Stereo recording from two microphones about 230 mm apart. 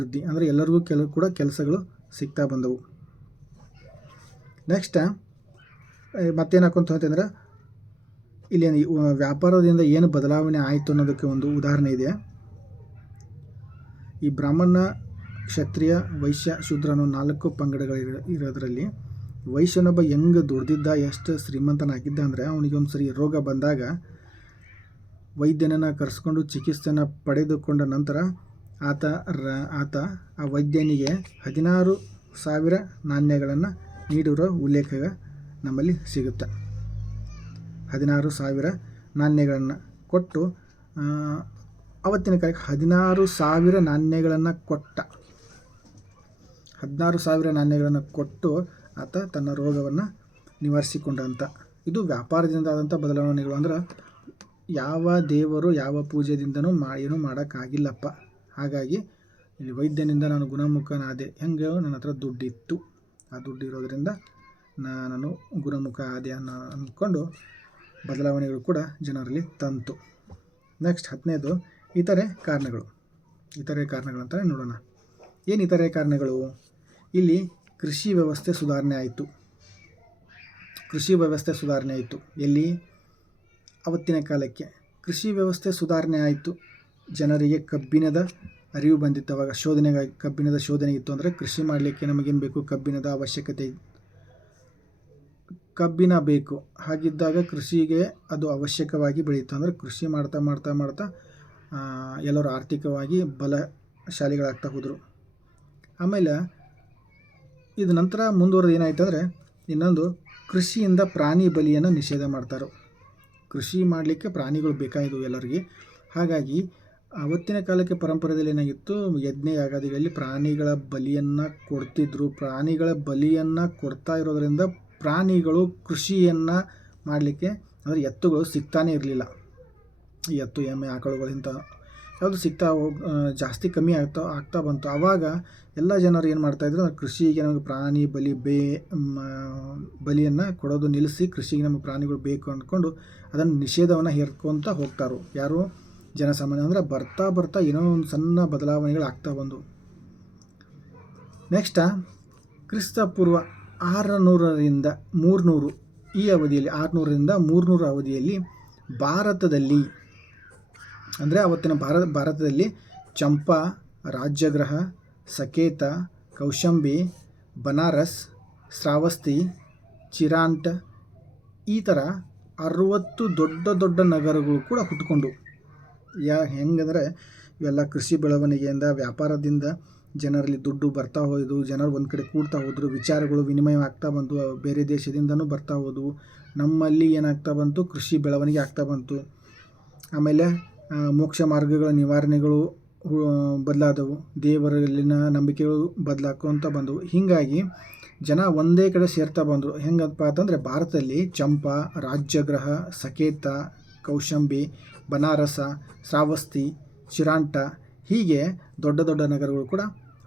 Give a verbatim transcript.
ಅಭಿವೃದ್ಧಿ ಅಂದರೆ ಎಲ್ಲರಿಗೂ ಕೆಲ ಕೂಡ ಕೆಲಸಗಳು ಸಿಗ್ತಾ ಬಂದವು. ನೆಕ್ಸ್ಟ್ ಮತ್ತೇನು ಹಾಕೊಂತ ಅಂತಂದರೆ ಇಲ್ಲಿ ವ್ಯಾಪಾರದಿಂದ ಏನು ಬದಲಾವಣೆ ಆಯಿತು ಅನ್ನೋದಕ್ಕೆ ಒಂದು ಉದಾಹರಣೆ ಇದೆ. ಈ ಬ್ರಾಹ್ಮಣ, ಕ್ಷತ್ರಿಯ, ವೈಶ್ಯ, ಶೂದ್ರ ಅನ್ನೋ ನಾಲ್ಕು ಪಂಗಡಗಳು ಇರೋದರಲ್ಲಿ ವೈಶ್ಯನೊಬ್ಬ ಹೆಂಗೆ ದುಡ್ದಿದ್ದ, ಎಷ್ಟು ಶ್ರೀಮಂತನಾಗಿದ್ದ ಅಂದರೆ ಅವನಿಗೆ ಒಂದು ಸರಿ ರೋಗ ಬಂದಾಗ ವೈದ್ಯನನ್ನು ಕರೆಸ್ಕೊಂಡು ಚಿಕಿತ್ಸೆಯನ್ನು ಪಡೆದುಕೊಂಡ ನಂತರ ಆತ ರ ಆತ ಆ ವೈದ್ಯನಿಗೆ ಹದಿನಾರು ಸಾವಿರ ನಾಣ್ಯಗಳನ್ನು ನೀಡಿರೋ ಉಲ್ಲೇಖ ನಮ್ಮಲ್ಲಿ ಸಿಗುತ್ತೆ. ಹದಿನಾರು ಸಾವಿರ ನಾಣ್ಯಗಳನ್ನು ಕೊಟ್ಟು ಅವತ್ತಿನ ಕಾಲಕ್ಕೆ ಹದಿನಾರು ಸಾವಿರ ನಾಣ್ಯಗಳನ್ನು ಕೊಟ್ಟ ಹದಿನಾರು ಸಾವಿರ ನಾಣ್ಯಗಳನ್ನು ಕೊಟ್ಟು ಆತ ತನ್ನ ರೋಗವನ್ನು ನಿವಾರಿಸಿಕೊಂಡಂಥ ಇದು ವ್ಯಾಪಾರದಿಂದ ಆದಂಥ ಬದಲಾವಣೆಗಳು. ಅಂದ್ರೆ ಯಾವ ದೇವರು ಯಾವ ಪೂಜೆದಿಂದನೂ ಮಾ ಏನೂ ಮಾಡೋಕ್ಕಾಗಿಲ್ಲಪ್ಪ, ಹಾಗಾಗಿ ಇಲ್ಲಿ ವೈದ್ಯನಿಂದ ನಾನು ಗುಣಮುಖನಾದೆ. ಹೆಂಗೆ ನನ್ನ ಹತ್ರ ದುಡ್ಡಿತ್ತು, ಆ ದುಡ್ಡು ಇರೋದರಿಂದ ನಾನು ಗುಣಮುಖ ಆದೆ ಅನ್ನೋ ಅಂದ್ಕೊಂಡು ಬದಲಾವಣೆಗಳು ಕೂಡ ಜನರಲ್ಲಿ ತಂತು. ನೆಕ್ಸ್ಟ್ ಹತ್ತನೇದು ಇತರೆ ಕಾರಣಗಳು. ಇತರೆ ಕಾರಣಗಳು ಅಂತಲೇ ನೋಡೋಣ. ಏನು ಇತರೆ ಕಾರಣಗಳು? ಇಲ್ಲಿ ಕೃಷಿ ವ್ಯವಸ್ಥೆ ಸುಧಾರಣೆ ಆಯಿತು. ಕೃಷಿ ವ್ಯವಸ್ಥೆ ಸುಧಾರಣೆ ಆಯಿತು ಎಲ್ಲಿ? ಅವತ್ತಿನ ಕಾಲಕ್ಕೆ ಕೃಷಿ ವ್ಯವಸ್ಥೆ ಸುಧಾರಣೆ ಆಯಿತು. ಜನರಿಗೆ ಕಬ್ಬಿಣದ ಅರಿವು ಬಂದಿತ್ತು. ಅವಾಗ ಶೋಧನೆಗಾಗಿ ಕಬ್ಬಿಣದ ಶೋಧನೆ ಇತ್ತು. ಅಂದರೆ ಕೃಷಿ ಮಾಡಲಿಕ್ಕೆ ನಮಗೇನು ಬೇಕು? ಕಬ್ಬಿಣದ ಅವಶ್ಯಕತೆ, ಕಬ್ಬಿಣ ಬೇಕು. ಹಾಗಿದ್ದಾಗ ಕೃಷಿಗೆ ಅದು ಅವಶ್ಯಕವಾಗಿ ಬೆಳೀತು. ಅಂದರೆ ಕೃಷಿ ಮಾಡ್ತಾ ಮಾಡ್ತಾ ಮಾಡ್ತಾ ಎಲ್ಲರೂ ಆರ್ಥಿಕವಾಗಿ ಬಲಶಾಲಿಗಳಾಗ್ತಾ ಹೋದರು. ಆಮೇಲೆ ಇದು ನಂತರ ಮುಂದುವರೆದು ಏನಾಯ್ತು ಅಂದರೆ ಇನ್ನೊಂದು ಕೃಷಿಯಿಂದ ಪ್ರಾಣಿ ಬಲಿಯನ್ನು ನಿಷೇಧ ಮಾಡ್ತಾರೆ. ಕೃಷಿ ಮಾಡಲಿಕ್ಕೆ ಪ್ರಾಣಿಗಳು ಬೇಕಾಗಿದ್ದವು ಎಲ್ಲರಿಗೆ. ಹಾಗಾಗಿ ಅವತ್ತಿನ ಕಾಲಕ್ಕೆ ಪರಂಪರೆಯಲ್ಲಿ ಏನಾಗಿತ್ತು, ಯಜ್ಞ ಯಾಗಾದಿಗಳಲ್ಲಿ ಪ್ರಾಣಿಗಳ ಬಲಿಯನ್ನು ಕೊಡ್ತಿದ್ರು. ಪ್ರಾಣಿಗಳ ಬಲಿಯನ್ನು ಕೊಡ್ತಾ ಇರೋದರಿಂದ ಪ್ರಾಣಿಗಳು ಕೃಷಿಯನ್ನು ಮಾಡಲಿಕ್ಕೆ ಅಂದರೆ ಎತ್ತುಗಳು ಸಿಗ್ತಾನೇ ಇರಲಿಲ್ಲ. ಈ ಎತ್ತು, ಎಮ್ಮೆ, ಆಕಳುಗಳು ಇಂಥ ಯಾವುದು ಸಿಗ್ತಾ ಹೋಗಿ ಜಾಸ್ತಿ ಕಮ್ಮಿ ಆಗ್ತಾ ಆಗ್ತಾ ಬಂತು. ಆವಾಗ ಎಲ್ಲ ಜನರು ಏನು ಮಾಡ್ತಾಯಿದ್ರು, ಕೃಷಿಗೆ ನಮಗೆ ಪ್ರಾಣಿ ಬಲಿ ಬೇ ಬಲಿಯನ್ನು ಕೊಡೋದು ನಿಲ್ಲಿಸಿ ಕೃಷಿಗೆ ನಮಗೆ ಪ್ರಾಣಿಗಳು ಬೇಕು ಅಂದ್ಕೊಂಡು ಅದನ್ನು ನಿಷೇಧವನ್ನು ಹೇರ್ಕೊತ ಹೋಗ್ತಾರೋ ಯಾರು? ಜನಸಾಮಾನ್ಯ. ಅಂದರೆ ಬರ್ತಾ ಬರ್ತಾ ಏನೋ ಒಂದು ಸಣ್ಣ ಬದಲಾವಣೆಗಳು ಆಗ್ತಾ ಬಂದು. ನೆಕ್ಸ್ಟ ಕ್ರಿಸ್ತಪೂರ್ವ ಆರುನೂರರಿಂದ ಮೂರುನೂರು ಈ ಅವಧಿಯಲ್ಲಿ ಆರುನೂರರಿಂದ ಮೂರುನೂರು ಅವಧಿಯಲ್ಲಿ ಭಾರತದಲ್ಲಿ ಅಂದರೆ ಅವತ್ತಿನ ಭಾರತ ಭಾರತದಲ್ಲಿ ಚಂಪಾ, ರಾಜ್ಯಗ್ರಹ, ಸಕೇತ, ಕೌಶಂಬಿ, ಬನಾರಸ್, ಶ್ರಾವಸ್ತಿ, ಚಿರಾಂಟ್ ಈ ಥರ ಅರುವತ್ತು ದೊಡ್ಡ ದೊಡ್ಡ ನಗರಗಳು ಕೂಡ ಹುಟ್ಕೊಂಡು. ಯಾ ಹೆಂಗಂದರೆ ಇವೆಲ್ಲ ಕೃಷಿ ಬೆಳವಣಿಗೆಯಿಂದ ವ್ಯಾಪಾರದಿಂದ ಜನರಲ್ಲಿ ದುಡ್ಡು ಬರ್ತಾ ಹೋದವು. ಜನರು ಒಂದು ಕಡೆ ಕೂಡ್ತಾ ಹೋದರು. ವಿಚಾರಗಳು ವಿನಿಮಯ ಆಗ್ತಾ ಬಂತು. ಬೇರೆ ದೇಶದಿಂದನೂ ಬರ್ತಾ ಹೋದವು. ನಮ್ಮಲ್ಲಿ ಏನಾಗ್ತಾ ಬಂತು, ಕೃಷಿ ಬೆಳವಣಿಗೆ ಆಗ್ತಾ ಬಂತು. ಆಮೇಲೆ ಮೋಕ್ಷ ಮಾರ್ಗಗಳ ನಿವಾರಣೆಗಳು ಬದಲಾದವು. ದೇವರಲ್ಲಿನ ನಂಬಿಕೆಗಳು ಬದಲಾಕೊಂತ ಬಂದವು. ಹೀಗಾಗಿ ಜನ ಒಂದೇ ಕಡೆ ಸೇರ್ತಾ ಬಂದರು. ಹೆಂಗಪ್ಪ ಅಂತಂದರೆ ಭಾರತದಲ್ಲಿ ಚಂಪಾ, ರಾಜ್ಯಗ್ರಹ, ಸಕೇತ, ಕೌಶಂಬಿ, ಬನಾರಸ, ಶ್ರಾವಸ್ತಿ, ಚಿರಾಂಟ ಹೀಗೆ ದೊಡ್ಡ ದೊಡ್ಡ ನಗರಗಳು ಕೂಡ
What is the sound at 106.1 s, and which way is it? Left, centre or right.
Speech, centre.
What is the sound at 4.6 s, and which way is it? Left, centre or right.
A man's voice, centre.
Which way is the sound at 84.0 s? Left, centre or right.
Centre.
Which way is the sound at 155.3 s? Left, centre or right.
Centre.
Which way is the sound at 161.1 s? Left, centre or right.
Centre.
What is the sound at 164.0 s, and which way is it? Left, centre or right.
Speech, centre.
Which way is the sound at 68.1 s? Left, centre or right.
Centre.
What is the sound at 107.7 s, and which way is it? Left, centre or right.
Speech, centre.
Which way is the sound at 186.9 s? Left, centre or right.
Centre.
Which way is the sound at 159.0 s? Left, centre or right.
Centre.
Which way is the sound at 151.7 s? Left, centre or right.
Centre.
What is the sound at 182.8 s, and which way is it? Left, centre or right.
Speech, centre.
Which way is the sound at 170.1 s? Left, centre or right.
Centre.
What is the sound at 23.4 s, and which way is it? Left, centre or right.
Speech, centre.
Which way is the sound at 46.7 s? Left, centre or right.
Centre.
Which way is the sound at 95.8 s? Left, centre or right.
Centre.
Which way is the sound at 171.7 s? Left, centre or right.
Centre.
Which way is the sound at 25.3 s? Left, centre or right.
Centre.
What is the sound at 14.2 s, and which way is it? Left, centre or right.
A man's voice, centre.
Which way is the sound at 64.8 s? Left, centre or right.
Centre.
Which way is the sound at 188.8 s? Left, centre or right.
Centre.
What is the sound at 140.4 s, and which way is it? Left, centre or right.
Speech, centre.